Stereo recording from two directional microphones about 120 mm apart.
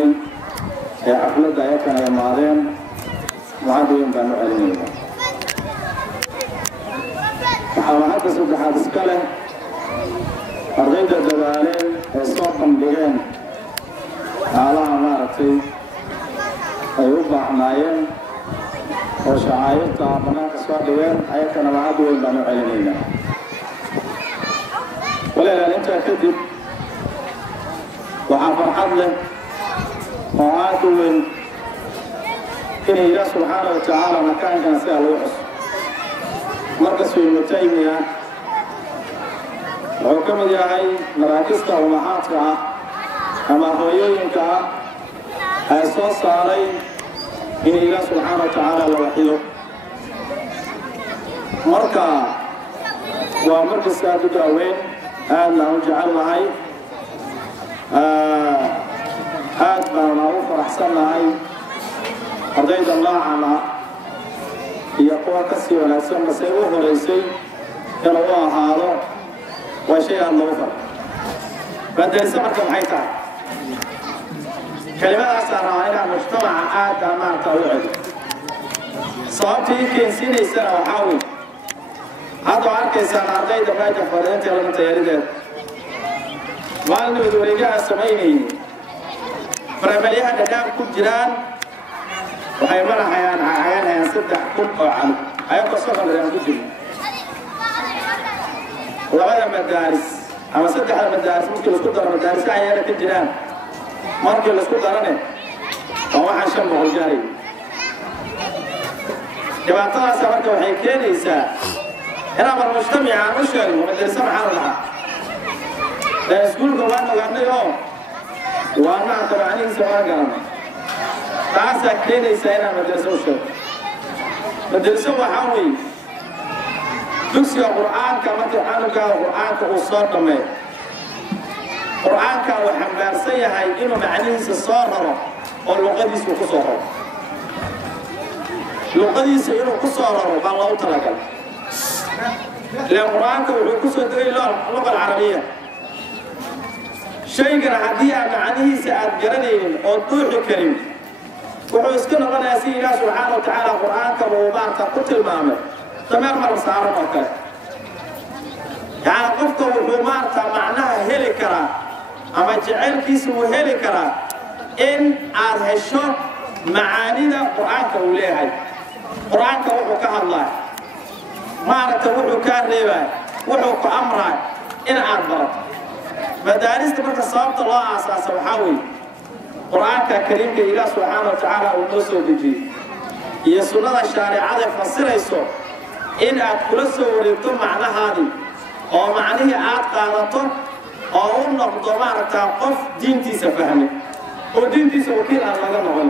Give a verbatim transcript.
أحمد آياتنا يا مارين معادين بانو ألمينا وحاوهات سبب حادث كله أرغيد الدوالين الصوتهم بغين على عمارتي أيوب عمايين وشعاير تعبناك صادقين آياتنا معادين بانو ألمينا ولا لا أنت أكدب وحافر حضله وعادوين إن الله سبحانه وتعالى مكان كان سهل وحس مركز في المتيمية وكما جاءي مراكزته ومحاطها أما هويوينك أساس علي إن الله سبحانه وتعالى لوحيده مركز ومركز سادة وين أهلا وجعلنا هاي aad baan ugu faraxsanahay ardayda laacana iyo kuwa ka sii wanaagsan bas ay u horeysay inuu ahaado waa shay aan lagu faro badalisa marka maxay tahay kelimadaas aan inaan mujtamaca aad amaanta u celiyo sababtii keensiinaysana waxaa weeye hadda arkaysaan ardayda meesha fadhiinta lama tayarideed maalin wareegaha samaynayay برامليها دجاج كجيران وهي مرة حيان حيان حيان سدح كل قاعد هاي قصة اللي عم تجي ولا مدارس أما سدح المدارس ممكن يسكت على المدارس عيالة كجيران ممكن يسكت على نه وما حشم بالجاري جماعة الله سبحانه وحيكين إنسان هنا مر مجتمع مشاري ومدرسة محلها لا يسكون كمان وقعنا يوم وأنا أتبعني سواء كان تعسى كلين يسألنا مدرسة وشر مدرسة وحوي تسي القرآن كما تحانك القرآن كأصار كمان القرآن كوحمبار سيها إنه معنيه الصارة واللغديس وقصارة اللغديس إنه قصارة بالله تلقى لأن القرآن كوحكسر إلى اللغة العربية شيء عادي معنيه سعد جرنين أو طوح كريم وحسكنا من أسير الله سبحانه وتعالى القرآن كموضوع قتل مامر تمام مرة صار مكة يعني قفته وحمارة معناها هلكرا أما جعل كيسه هلكرا إن على الشر معانينا القرآن كوليها القرآن كوحك الله ما رتوحك الربا وحك أمره إن عبرت مدارس تبقى الصواب الله أساس وحاوي قرآن كريم كإله سبحانه وتعالى ونسو بجي يسولنا الشارع فصير يسوع إن أكلسه وريتم معنى هذه أو معنيه عاد قادته أو نقطة معركة قف دين تيسفهمه ودين تيسوكيل على مجال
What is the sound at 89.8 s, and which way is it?
A man's voice, 10° right (ahead or behind).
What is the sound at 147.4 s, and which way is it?
A man's voice, centre (ahead or behind).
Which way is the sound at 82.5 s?
5° right (ahead or behind).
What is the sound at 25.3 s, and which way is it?
Speech, centre (ahead or behind).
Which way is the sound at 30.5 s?
Centre (ahead or behind).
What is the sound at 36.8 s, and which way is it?
A man's voice, 5° right (ahead or behind).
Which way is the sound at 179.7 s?
Centre (ahead or behind).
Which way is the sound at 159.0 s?
5° right (ahead or behind).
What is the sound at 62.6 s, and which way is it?
A man's voice, 15° right (ahead or behind).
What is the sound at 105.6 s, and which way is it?
Children playing, 15° right (ahead or behind).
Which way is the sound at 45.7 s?
Centre (ahead or behind).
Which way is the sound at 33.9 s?
25° right (ahead or behind).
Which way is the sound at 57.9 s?
5° right (ahead or behind).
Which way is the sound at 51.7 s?
Centre (ahead or behind).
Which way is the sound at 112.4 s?
5° right (ahead or behind).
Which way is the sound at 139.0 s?
5° right (ahead or behind).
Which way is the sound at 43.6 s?
5° right (ahead or behind).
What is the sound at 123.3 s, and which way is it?
A man's voice, 15° right (ahead or behind).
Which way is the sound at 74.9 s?
5° right (ahead or behind).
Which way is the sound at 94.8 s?
Centre (ahead or behind).